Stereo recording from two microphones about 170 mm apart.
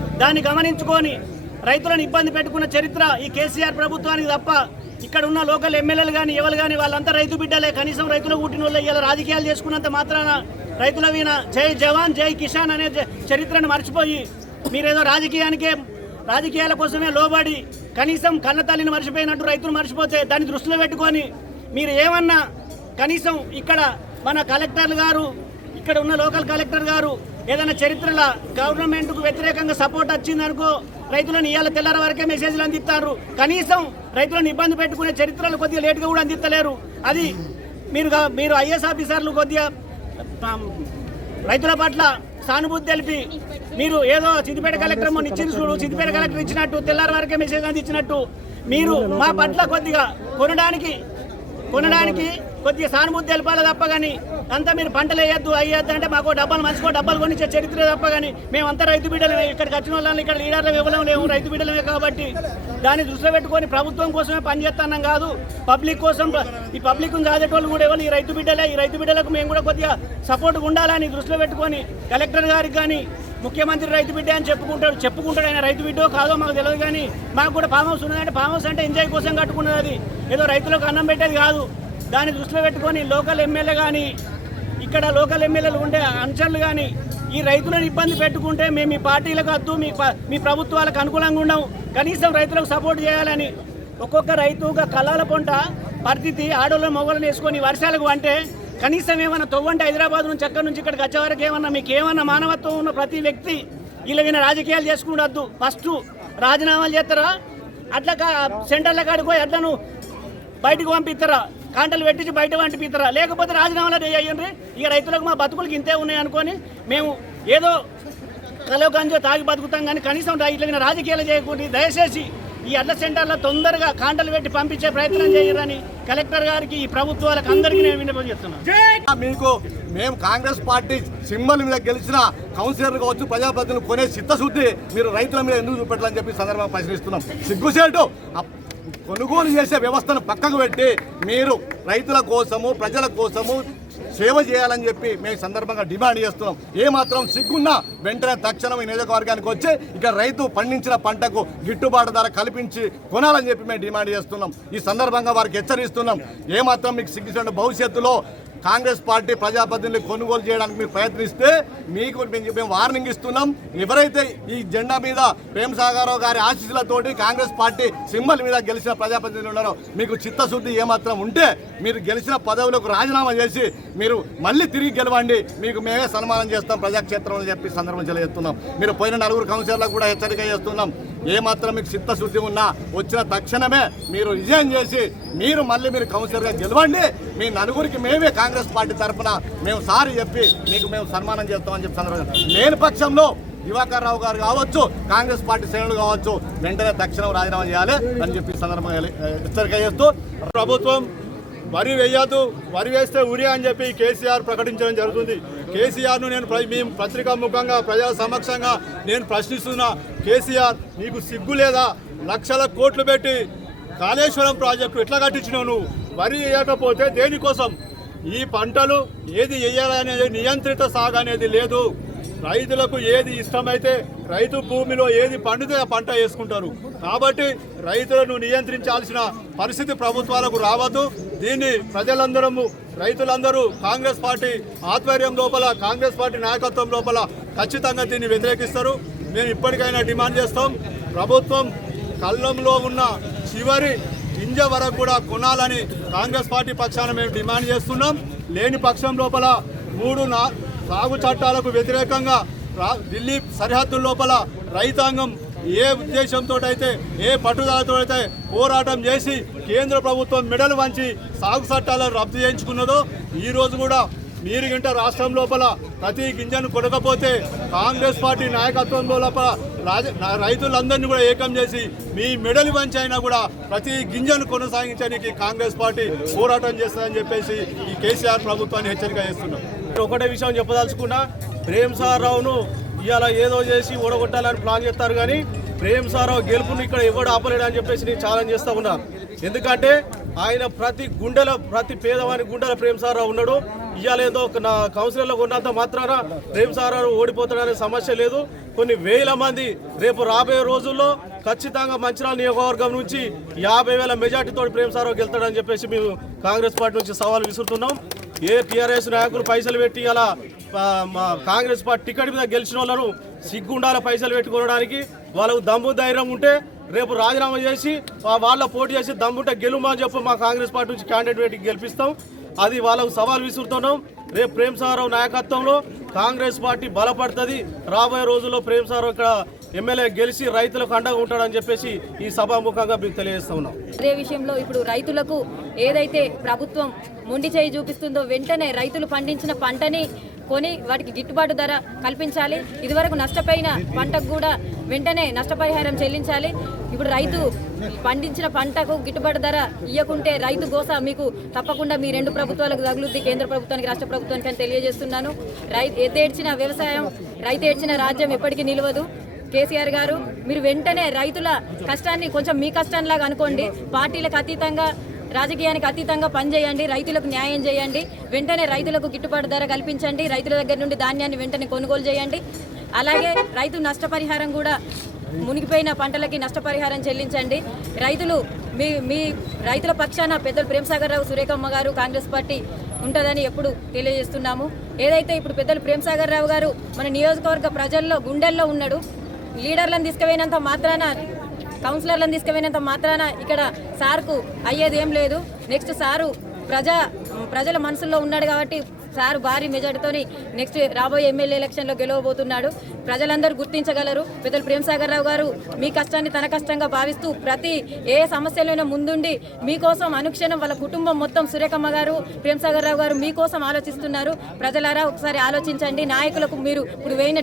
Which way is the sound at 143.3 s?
20° right (ahead or behind).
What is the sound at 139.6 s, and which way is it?
A man's voice, 5° right (ahead or behind).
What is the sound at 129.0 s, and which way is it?
Speech, 5° right (ahead or behind).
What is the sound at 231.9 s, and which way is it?
A man's voice, 5° right (ahead or behind).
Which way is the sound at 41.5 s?
5° right (ahead or behind).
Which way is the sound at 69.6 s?
10° right (ahead or behind).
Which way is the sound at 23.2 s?
5° right (ahead or behind).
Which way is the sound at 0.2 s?
5° right (ahead or behind).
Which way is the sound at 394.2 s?
Centre (ahead or behind).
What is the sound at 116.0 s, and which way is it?
A man's voice, 5° right (ahead or behind).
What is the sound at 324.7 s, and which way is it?
A woman's voice, 5° right (ahead or behind).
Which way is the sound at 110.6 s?
10° right (ahead or behind).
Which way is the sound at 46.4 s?
5° right (ahead or behind).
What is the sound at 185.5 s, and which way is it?
A man's voice, 5° right (ahead or behind).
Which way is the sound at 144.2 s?
5° right (ahead or behind).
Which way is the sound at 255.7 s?
Centre (ahead or behind).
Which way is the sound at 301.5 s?
5° right (ahead or behind).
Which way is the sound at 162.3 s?
5° right (ahead or behind).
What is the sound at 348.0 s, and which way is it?
A woman's voice, 5° right (ahead or behind).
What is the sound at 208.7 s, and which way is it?
A man's voice, centre (ahead or behind).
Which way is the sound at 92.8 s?
5° right (ahead or behind).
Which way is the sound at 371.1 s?
Centre (ahead or behind).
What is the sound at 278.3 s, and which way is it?
Speech, centre (ahead or behind).